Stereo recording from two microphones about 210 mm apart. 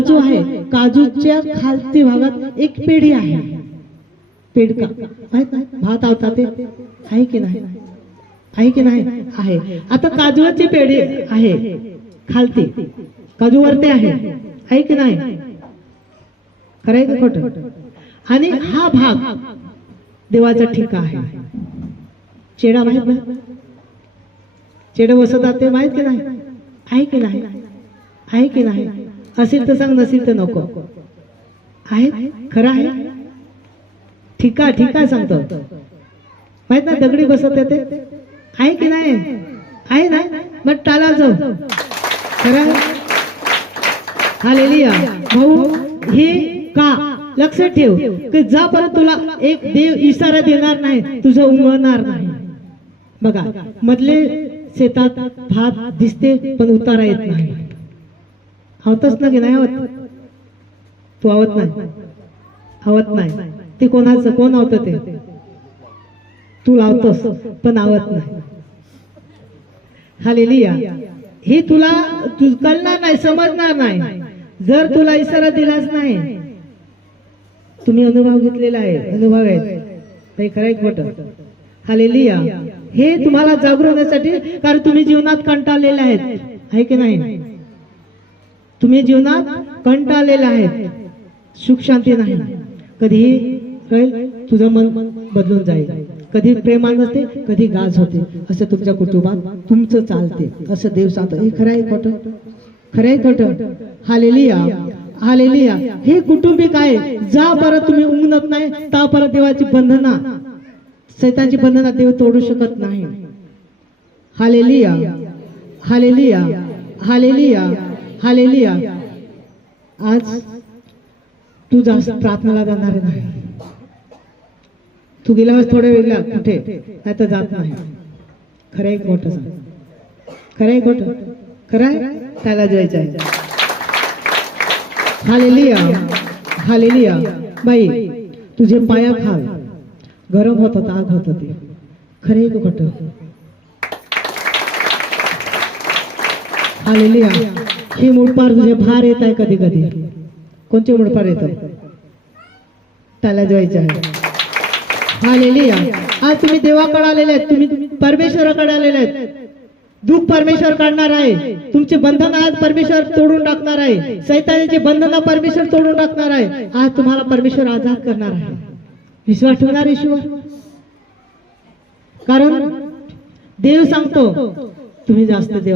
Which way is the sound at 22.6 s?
50° right (ahead or behind).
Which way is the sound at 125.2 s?
45° right (ahead or behind).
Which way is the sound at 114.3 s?
45° right (ahead or behind).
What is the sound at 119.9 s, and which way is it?
A man's voice, 45° right (ahead or behind).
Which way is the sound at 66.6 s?
50° right (ahead or behind).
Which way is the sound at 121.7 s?
45° right (ahead or behind).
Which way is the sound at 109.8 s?
45° right (ahead or behind).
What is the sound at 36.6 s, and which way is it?
A woman's voice, 50° right (ahead or behind).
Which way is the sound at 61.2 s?
45° right (ahead or behind).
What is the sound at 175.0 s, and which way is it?
A man's voice, 45° right (ahead or behind).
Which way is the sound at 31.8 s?
50° right (ahead or behind).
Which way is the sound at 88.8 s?
55° right (ahead or behind).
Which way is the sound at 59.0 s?
50° right (ahead or behind).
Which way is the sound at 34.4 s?
50° right (ahead or behind).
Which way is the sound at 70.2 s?
50° right (ahead or behind).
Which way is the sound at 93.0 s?
50° right (ahead or behind).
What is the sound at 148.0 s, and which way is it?
A man's voice, 45° right (ahead or behind).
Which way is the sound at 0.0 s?
40° right (ahead or behind).